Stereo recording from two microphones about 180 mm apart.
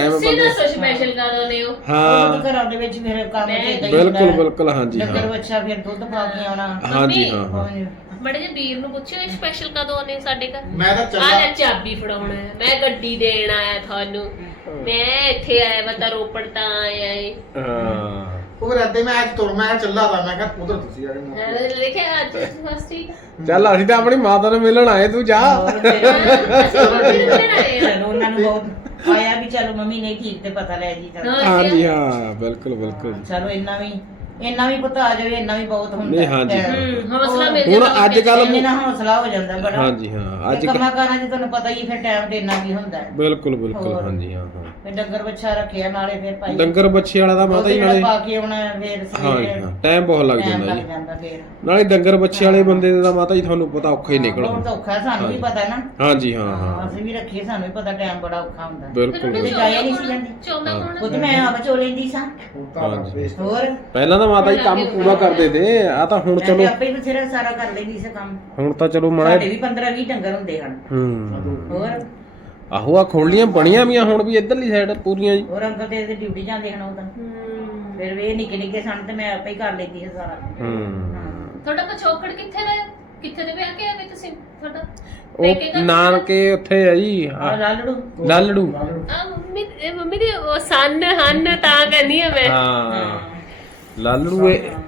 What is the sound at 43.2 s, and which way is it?
Speech, 45° right (ahead or behind).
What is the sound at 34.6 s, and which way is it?
Speech, 10° right (ahead or behind).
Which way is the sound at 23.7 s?
15° right (ahead or behind).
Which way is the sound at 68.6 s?
10° right (ahead or behind).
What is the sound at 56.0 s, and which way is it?
A man's voice, 45° right (ahead or behind).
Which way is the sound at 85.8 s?
10° right (ahead or behind).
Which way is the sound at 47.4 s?
45° right (ahead or behind).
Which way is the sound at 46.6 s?
45° right (ahead or behind).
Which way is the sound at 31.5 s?
40° right (ahead or behind).